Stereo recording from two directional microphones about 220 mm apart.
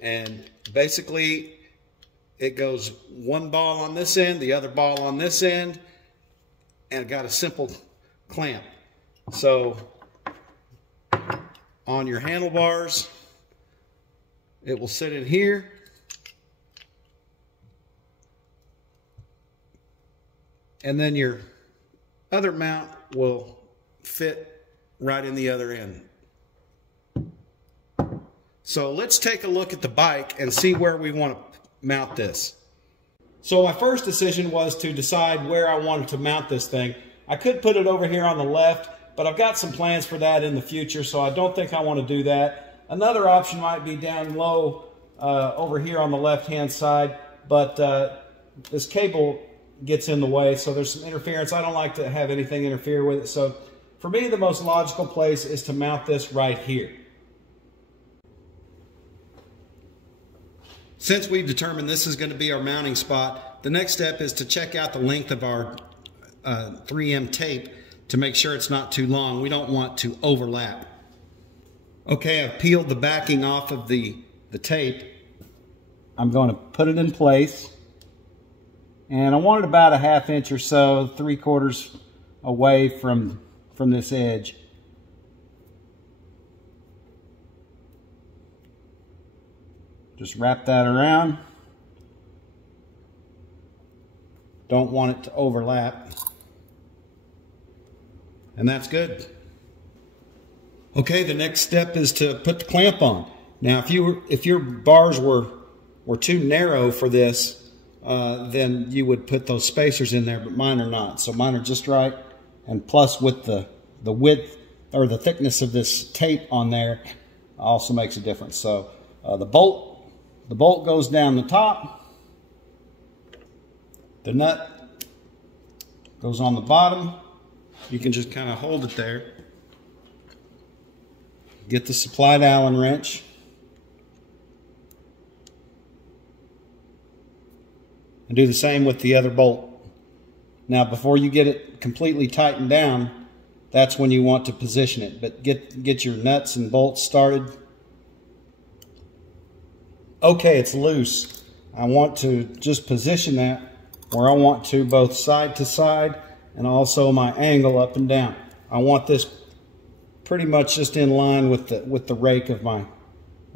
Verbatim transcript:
And basically it goes one ball on this end, the other ball on this end, and got a simple clamp. So on your handlebars, it will sit in here. And then your other mount will fit right in the other end. So let's take a look at the bike and see where we want to mount this. So my first decision was to decide where I wanted to mount this thing. I could put it over here on the left, but I've got some plans for that in the future, so I don't think I want to do that. Another option might be down low uh, over here on the left-hand side, but uh, this cable gets in the way, so there's some interference. I don't like to have anything interfere with it, so for me the most logical place is to mount this right here. Since we've determined this is going to be our mounting spot, the next step is to check out the length of our uh, three M tape to make sure it's not too long. We don't want to overlap. Okay, I've peeled the backing off of the, the tape. I'm going to put it in place. And I want it about a half inch or so, three quarters away from, from this edge. Just wrap that around. Don't want it to overlap. And that's good. Okay, the next step is to put the clamp on. Now, if you were, if your bars were, were too narrow for this, uh, then you would put those spacers in there, but mine are not. So mine are just right. And plus with the, the width or the thickness of this tape on there also makes a difference. So uh, the bolt The bolt goes down the top. The nut goes on the bottom. You can just kind of hold it there. Get the supplied Allen wrench. And do the same with the other bolt. Now, before you get it completely tightened down, that's when you want to position it. But get, get your nuts and bolts started. Okay, it's loose. I want to just position that where I want to, both side to side and also my angle up and down. I want this pretty much just in line with the with the rake of my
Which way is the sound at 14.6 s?
45° left (ahead or behind).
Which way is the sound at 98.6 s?
45° left (ahead or behind).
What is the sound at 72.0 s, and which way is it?
A man's voice, 55° left (ahead or behind).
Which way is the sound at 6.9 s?
50° left (ahead or behind).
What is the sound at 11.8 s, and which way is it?
A man's voice, 45° left (ahead or behind).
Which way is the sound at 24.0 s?
45° left (ahead or behind).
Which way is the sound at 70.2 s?
60° left (ahead or behind).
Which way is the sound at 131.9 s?
35° left (ahead or behind).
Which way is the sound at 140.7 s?
35° left (ahead or behind).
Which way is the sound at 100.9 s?
50° left (ahead or behind).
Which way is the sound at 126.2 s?
30° left (ahead or behind).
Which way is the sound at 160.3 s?
35° left (ahead or behind).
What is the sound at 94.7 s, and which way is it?
A man's voice, 35° left (ahead or behind).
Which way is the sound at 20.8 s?
45° left (ahead or behind).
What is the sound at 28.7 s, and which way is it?
A man's voice, 45° left (ahead or behind).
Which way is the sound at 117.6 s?
30° left (ahead or behind).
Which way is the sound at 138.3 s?
35° left (ahead or behind).